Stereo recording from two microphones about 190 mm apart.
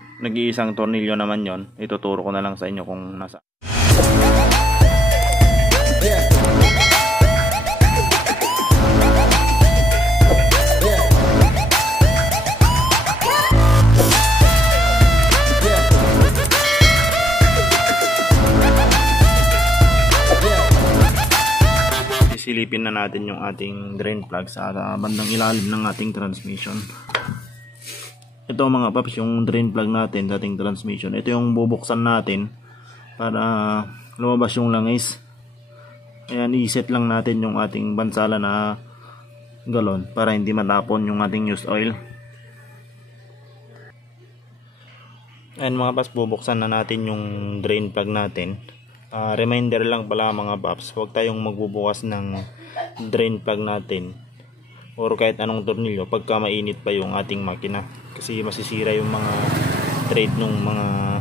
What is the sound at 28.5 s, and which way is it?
Speech, 20° left (ahead or behind).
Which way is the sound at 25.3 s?
15° left (ahead or behind).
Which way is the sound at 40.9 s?
15° left (ahead or behind).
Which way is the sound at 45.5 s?
30° left (ahead or behind).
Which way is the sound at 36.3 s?
25° left (ahead or behind).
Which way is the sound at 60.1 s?
35° left (ahead or behind).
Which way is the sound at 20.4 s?
Centre (ahead or behind).